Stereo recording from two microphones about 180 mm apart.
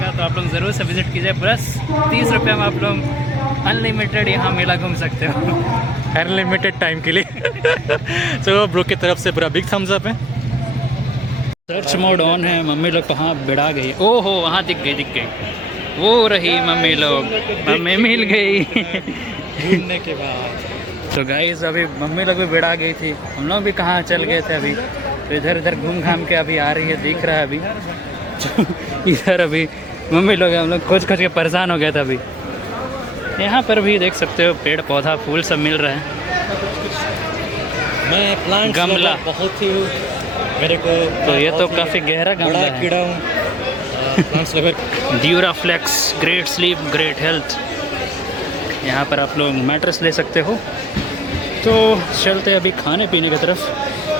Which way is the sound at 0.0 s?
10° right (ahead or behind).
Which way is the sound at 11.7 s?
45° left (ahead or behind).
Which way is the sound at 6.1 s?
10° right (ahead or behind).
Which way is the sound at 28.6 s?
40° right (ahead or behind).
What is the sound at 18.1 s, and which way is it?
A man's voice, 5° right (ahead or behind).